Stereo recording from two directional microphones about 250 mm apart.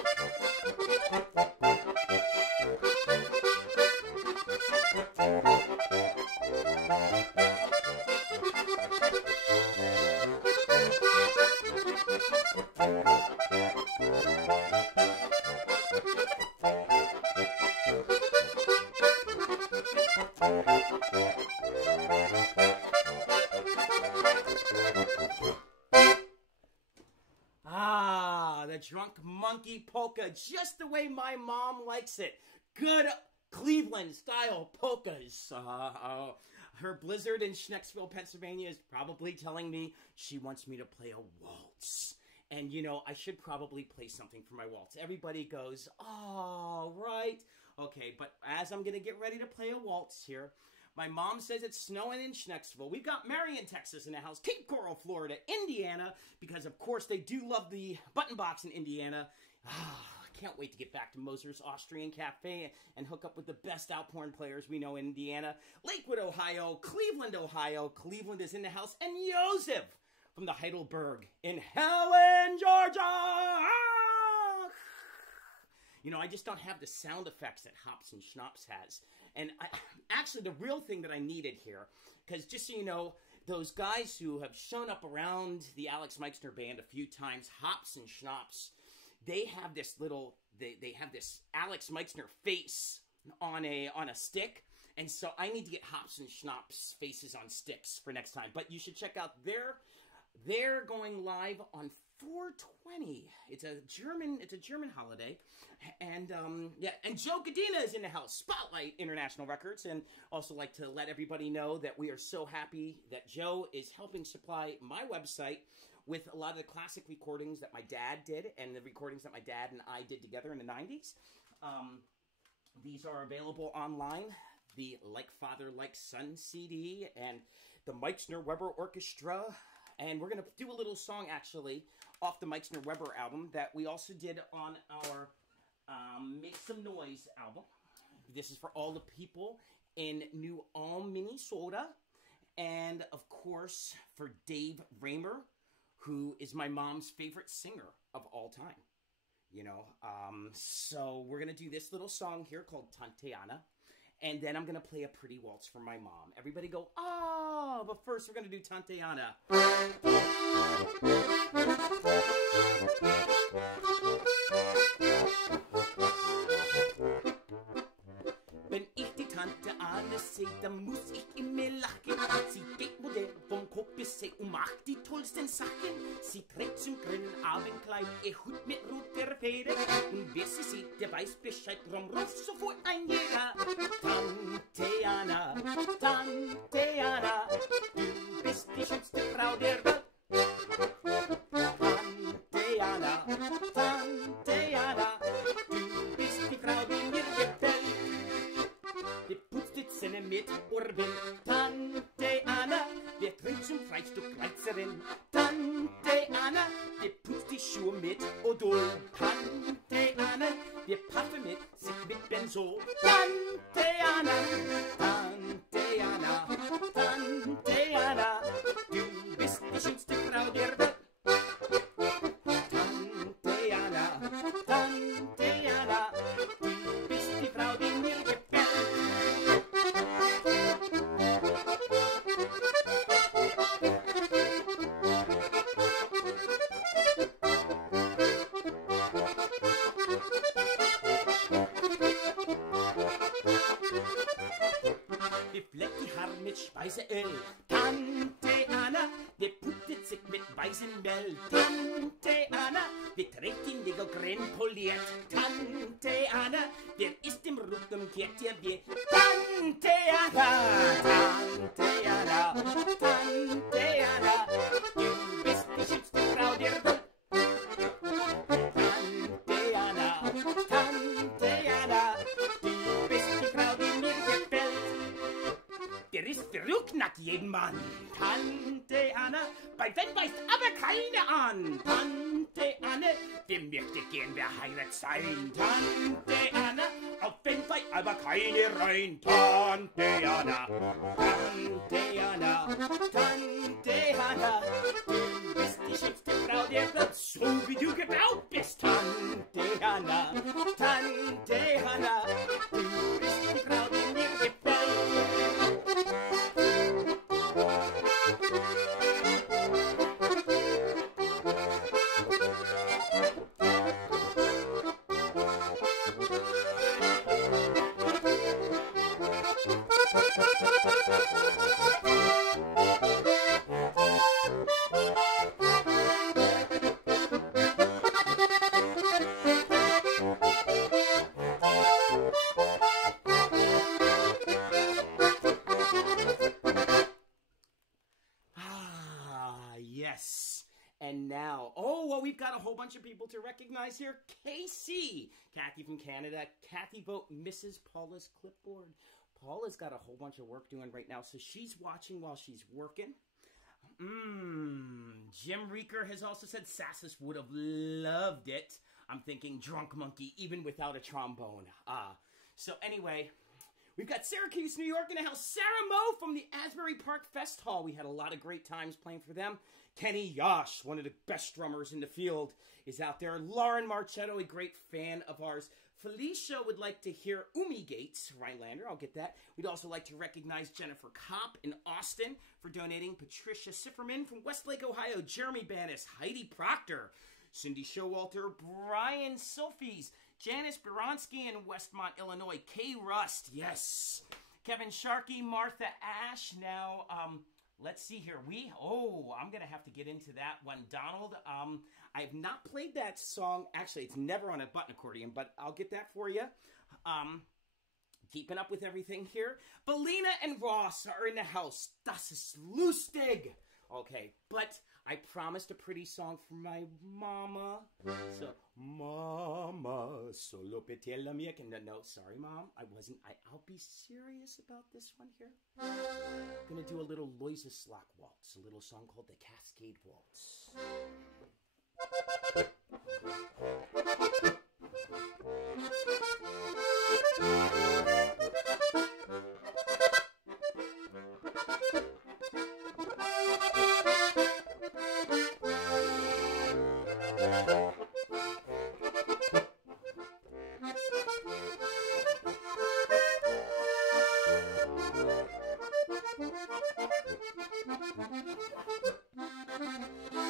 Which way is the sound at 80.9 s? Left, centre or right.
Right.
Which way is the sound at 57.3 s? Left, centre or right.
Right.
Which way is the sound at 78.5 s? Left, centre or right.
Centre.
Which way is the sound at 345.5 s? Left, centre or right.
Left.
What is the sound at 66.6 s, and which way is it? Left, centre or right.
Speech, left.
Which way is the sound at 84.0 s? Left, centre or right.
Centre.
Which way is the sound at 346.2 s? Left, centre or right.
Right.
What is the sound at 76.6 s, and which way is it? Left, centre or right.
Speech, right.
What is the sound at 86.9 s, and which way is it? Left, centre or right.
Speech, left.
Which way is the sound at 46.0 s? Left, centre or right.
Centre.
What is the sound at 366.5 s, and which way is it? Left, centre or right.
Speech, right.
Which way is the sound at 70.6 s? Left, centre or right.
Right.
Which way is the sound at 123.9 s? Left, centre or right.
Centre.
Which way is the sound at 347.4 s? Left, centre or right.
Left.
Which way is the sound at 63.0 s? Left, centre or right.
Centre.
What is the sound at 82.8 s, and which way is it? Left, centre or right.
Music, centre.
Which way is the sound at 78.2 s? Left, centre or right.
Centre.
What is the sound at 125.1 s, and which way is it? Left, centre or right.
Speech, right.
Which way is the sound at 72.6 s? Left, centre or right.
Centre.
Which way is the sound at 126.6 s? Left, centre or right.
Centre.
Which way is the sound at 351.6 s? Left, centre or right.
Left.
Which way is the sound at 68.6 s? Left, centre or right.
Right.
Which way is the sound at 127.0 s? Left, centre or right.
Centre.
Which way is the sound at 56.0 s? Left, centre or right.
Left.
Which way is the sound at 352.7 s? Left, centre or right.
Right.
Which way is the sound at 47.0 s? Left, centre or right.
Left.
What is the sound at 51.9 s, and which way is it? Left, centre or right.
Speech, right.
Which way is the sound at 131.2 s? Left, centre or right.
Centre.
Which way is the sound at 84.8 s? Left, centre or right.
Right.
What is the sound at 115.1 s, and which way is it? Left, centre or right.
Speech, right.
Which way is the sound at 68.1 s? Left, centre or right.
Right.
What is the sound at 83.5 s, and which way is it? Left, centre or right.
Speech, centre.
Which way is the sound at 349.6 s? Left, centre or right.
Centre.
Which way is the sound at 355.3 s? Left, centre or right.
Left.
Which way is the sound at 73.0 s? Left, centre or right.
Centre.